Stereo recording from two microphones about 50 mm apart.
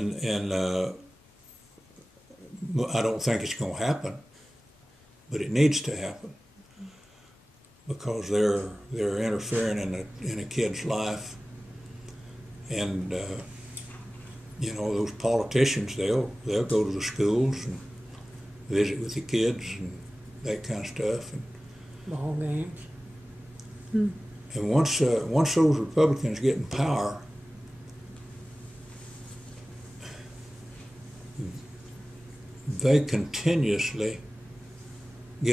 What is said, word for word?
And, and uh, I don't think it's going to happen, but it needs to happen because they're they're interfering in a in a kid's life, and uh, you know, those politicians, they'll they'll go to the schools and visit with the kids and that kind of stuff, and ball games. Hmm. And once uh, once those Republicans get in power, they continuously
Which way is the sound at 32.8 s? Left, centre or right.
Centre.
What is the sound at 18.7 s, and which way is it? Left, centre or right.
A man's voice, centre.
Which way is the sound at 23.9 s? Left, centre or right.
Centre.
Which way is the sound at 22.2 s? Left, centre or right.
Right.